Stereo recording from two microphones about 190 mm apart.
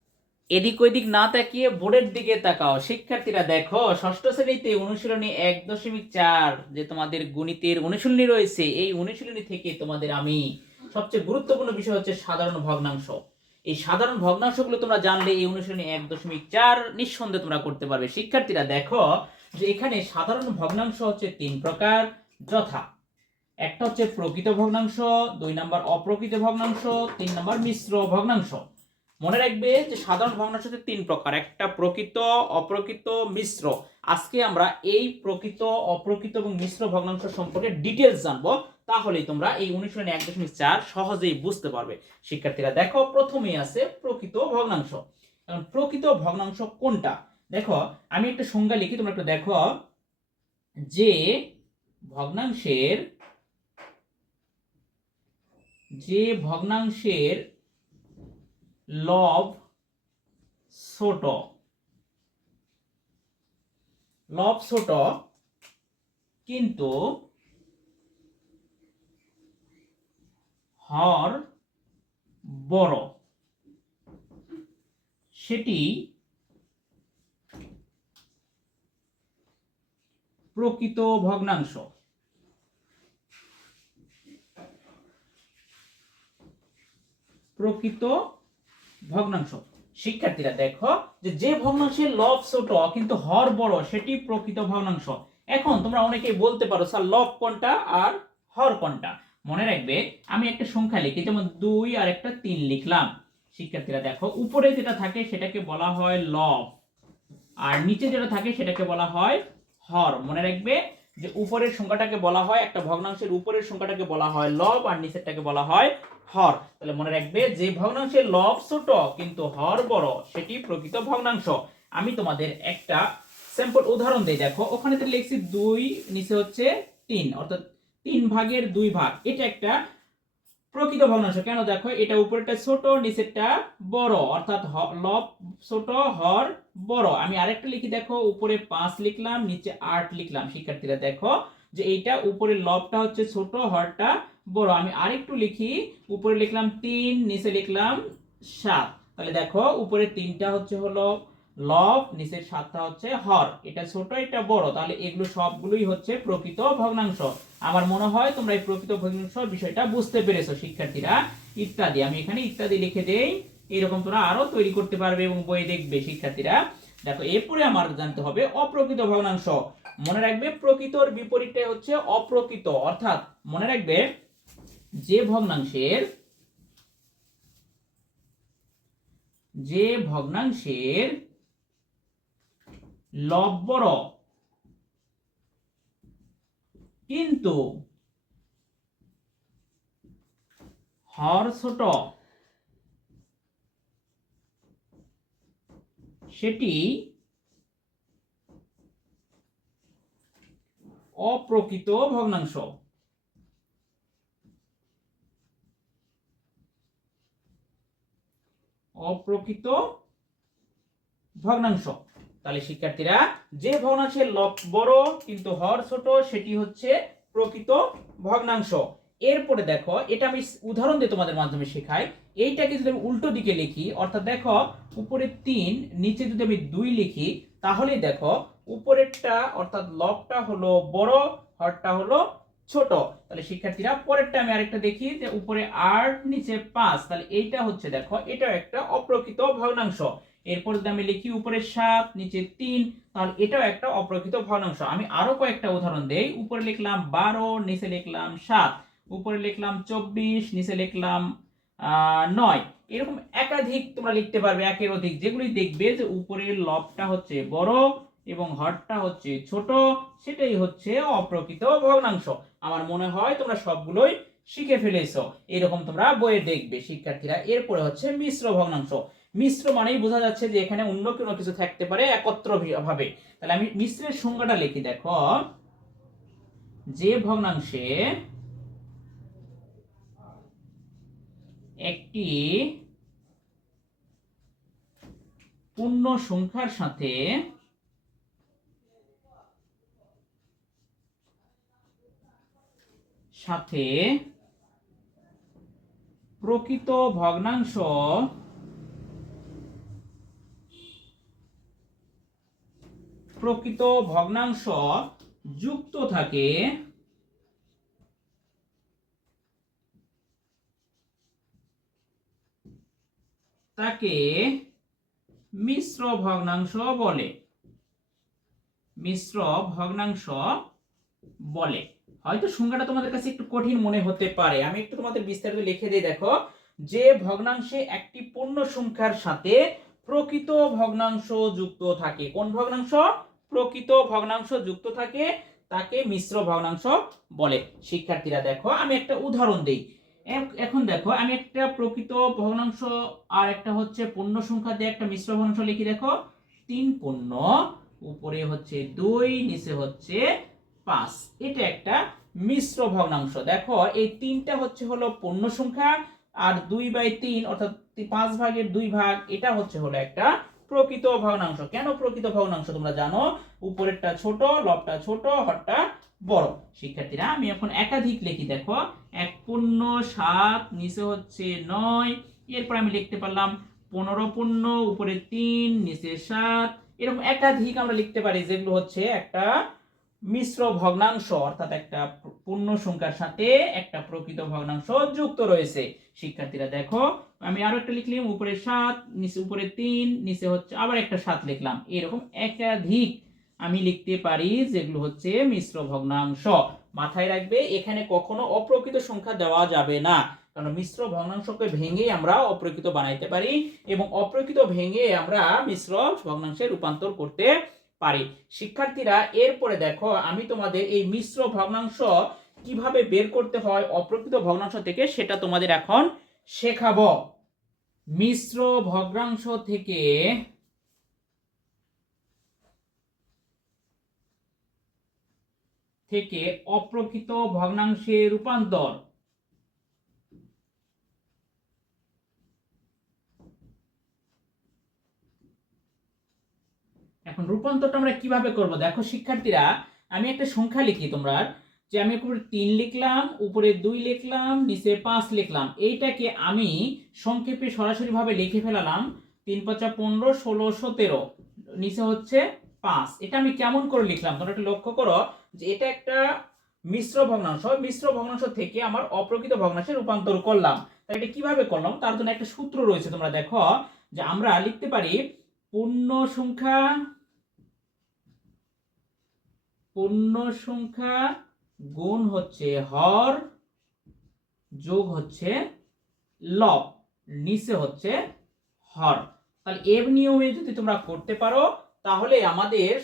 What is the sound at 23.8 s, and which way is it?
Speech, 15° right (ahead or behind).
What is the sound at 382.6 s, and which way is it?
Speech, 15° right (ahead or behind).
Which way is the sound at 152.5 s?
20° right (ahead or behind).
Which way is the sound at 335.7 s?
20° right (ahead or behind).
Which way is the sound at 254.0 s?
15° right (ahead or behind).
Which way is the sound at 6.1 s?
10° left (ahead or behind).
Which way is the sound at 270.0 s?
30° right (ahead or behind).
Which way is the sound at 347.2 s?
25° right (ahead or behind).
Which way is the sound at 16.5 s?
5° left (ahead or behind).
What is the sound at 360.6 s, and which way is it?
Speech, centre (ahead or behind).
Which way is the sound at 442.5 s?
25° right (ahead or behind).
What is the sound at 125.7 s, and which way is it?
Speech, 20° right (ahead or behind).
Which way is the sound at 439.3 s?
25° right (ahead or behind).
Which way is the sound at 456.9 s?
20° right (ahead or behind).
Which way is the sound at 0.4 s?
10° right (ahead or behind).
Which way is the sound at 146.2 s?
20° right (ahead or behind).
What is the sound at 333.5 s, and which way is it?
Speech, centre (ahead or behind).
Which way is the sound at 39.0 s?
5° right (ahead or behind).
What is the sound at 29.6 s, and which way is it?
Speech, 25° right (ahead or behind).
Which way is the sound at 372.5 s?
5° right (ahead or behind).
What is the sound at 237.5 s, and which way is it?
Speech, 15° right (ahead or behind).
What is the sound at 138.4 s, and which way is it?
Speech, 20° right (ahead or behind).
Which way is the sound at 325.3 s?
25° right (ahead or behind).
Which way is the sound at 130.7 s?
20° right (ahead or behind).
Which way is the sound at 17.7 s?
15° right (ahead or behind).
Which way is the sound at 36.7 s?
35° right (ahead or behind).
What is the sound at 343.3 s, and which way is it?
Speech, 15° right (ahead or behind).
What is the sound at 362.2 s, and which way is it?
Speech, 20° right (ahead or behind).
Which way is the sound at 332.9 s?
10° right (ahead or behind).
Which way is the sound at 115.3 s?
10° right (ahead or behind).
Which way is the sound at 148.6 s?
15° right (ahead or behind).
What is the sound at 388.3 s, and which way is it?
Speech, 5° left (ahead or behind).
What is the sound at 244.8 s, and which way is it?
Speech, 10° right (ahead or behind).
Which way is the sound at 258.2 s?
5° left (ahead or behind).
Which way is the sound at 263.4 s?
25° right (ahead or behind).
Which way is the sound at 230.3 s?
15° right (ahead or behind).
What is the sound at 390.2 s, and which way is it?
Speech, 5° left (ahead or behind).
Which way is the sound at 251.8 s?
Centre (ahead or behind).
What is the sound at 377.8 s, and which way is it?
Speech, 25° right (ahead or behind).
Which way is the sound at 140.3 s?
20° right (ahead or behind).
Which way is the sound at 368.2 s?
15° right (ahead or behind).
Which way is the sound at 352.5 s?
25° right (ahead or behind).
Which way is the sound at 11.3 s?
20° right (ahead or behind).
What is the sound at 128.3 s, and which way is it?
Speech, 25° right (ahead or behind).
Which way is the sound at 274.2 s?
25° right (ahead or behind).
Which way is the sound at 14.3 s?
25° right (ahead or behind).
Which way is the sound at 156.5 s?
20° right (ahead or behind).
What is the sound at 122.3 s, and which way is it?
Speech, 15° right (ahead or behind).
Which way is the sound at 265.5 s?
15° right (ahead or behind).